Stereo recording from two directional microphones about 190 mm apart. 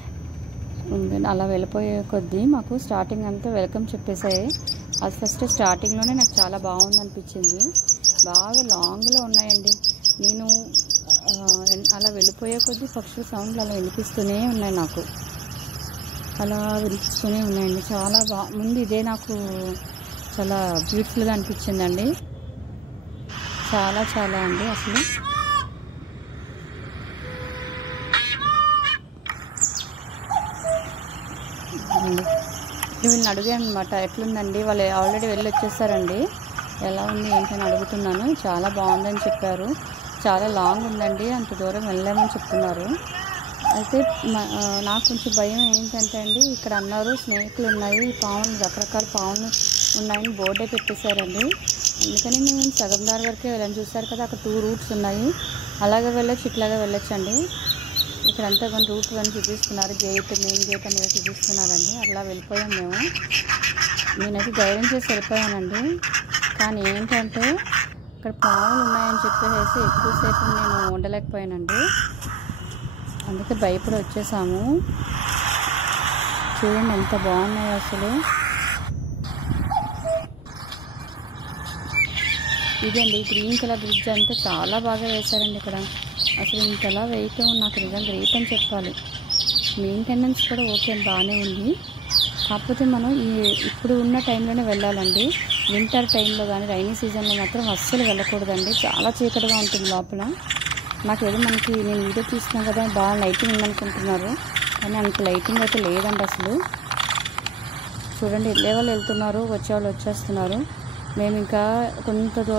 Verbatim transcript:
అలా వెళ్ళిపోయే కొద్దీ మాకు స్టార్టింగ్ అంతా వెల్కమ్ చెప్పేసాయి. అది ఫస్ట్ స్టార్టింగ్లోనే నాకు చాలా బాగుంది అనిపించింది. బాగా లాంగ్లో ఉన్నాయండి. నేను అలా వెళ్ళిపోయే కొద్దీ పక్షుల సౌండ్లు అలా వినిపిస్తూనే ఉన్నాయి, నాకు అలా వినిపిస్తూనే ఉన్నాయండి. చాలా బా ముందు ఇదే నాకు చాలా బ్యూటిఫుల్గా అనిపించిందండి. చాలా చాలా అండి అసలు. వీళ్ళని అడిగాను అనమాట, ఎట్లుందండి, వాళ్ళు ఆల్రెడీ వెళ్ళి వచ్చేసారండి, ఎలా ఉంది ఏంటని అడుగుతున్నాను. చాలా బాగుందని చెప్పారు. చాలా లాంగ్ ఉందండి, అంత దూరం వెళ్ళామని చెప్తున్నారు. అయితే నాకు కొంచెం భయం ఏంటంటే అండి, ఇక్కడ అన్నారు స్నేకులు ఉన్నాయి, పాములు, రకరకాల పాములు ఉన్నాయని బోర్డే పెట్టేశారండి. అందుకని నేను సగం దారి వరకే వెళ్ళాను. చూసారు కదా, అక్కడ టూ రూట్స్ ఉన్నాయి, అలాగే వెళ్ళొచ్చు, ఇట్లాగే వెళ్ళొచ్చండి. ఇక్కడ అంతా కొన్ని రూట్ అని చూపిస్తున్నారు, గేట్, మెయిన్ గేట్ అనేది చూపిస్తున్నారండి. అలా వెళ్ళిపోయాం మేము. నేనైతే ధైర్యం చేసి వెళ్ళిపోయానండి. కానీ ఏంటంటే ఇక్కడ పాములు ఉన్నాయని చెప్పేసి ఎక్కువసేపు నేను ఉండలేకపోయానండి. అందుకే భయపడి వచ్చేసాము. చూడండి ఎంత బాగున్నాయి అసలు. ఇదండి గ్రీన్ కలర్ బ్రిడ్జ్ అంతా చాలా బాగా వేశారండి ఇక్కడ. అసలు ఇంతలా వేయటం నాకు నిజంగా గ్రేట్ అని చెప్పాలి. మెయింటెనెన్స్ కూడా ఓకే బాగానే ఉంది. కాకపోతే మనం ఈ ఇప్పుడు ఉన్న టైంలోనే వెళ్ళాలండి. వింటర్ టైంలో కానీ రైనీ సీజన్లో మాత్రం అస్సలు వెళ్ళకూడదండి. చాలా చీకటిగా ఉంటుంది లోపల. నాకు ఏదో మనకి నేను వీడియో చూసినా కదా బాగా లైటింగ్ ఉందనుకుంటున్నారు, కానీ అంత లైటింగ్ అయితే లేదండి అసలు. చూడండి వెళ్ళే వాళ్ళు వెళ్తున్నారు, వచ్చే వాళ్ళు వచ్చేస్తున్నారు. మేము ఇంకా కొంత దూరం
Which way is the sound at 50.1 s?
35° right (ahead or behind).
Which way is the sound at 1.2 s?
30° right (ahead or behind).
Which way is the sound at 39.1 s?
40° right (ahead or behind).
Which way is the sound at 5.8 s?
20° right (ahead or behind).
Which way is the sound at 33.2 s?
15° right (ahead or behind).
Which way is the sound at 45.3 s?
20° right (ahead or behind).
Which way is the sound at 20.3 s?
20° right (ahead or behind).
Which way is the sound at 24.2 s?
20° right (ahead or behind).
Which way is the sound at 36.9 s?
35° right (ahead or behind).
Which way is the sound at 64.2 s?
35° right (ahead or behind).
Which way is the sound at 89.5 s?
25° right (ahead or behind).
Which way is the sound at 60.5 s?
40° right (ahead or behind).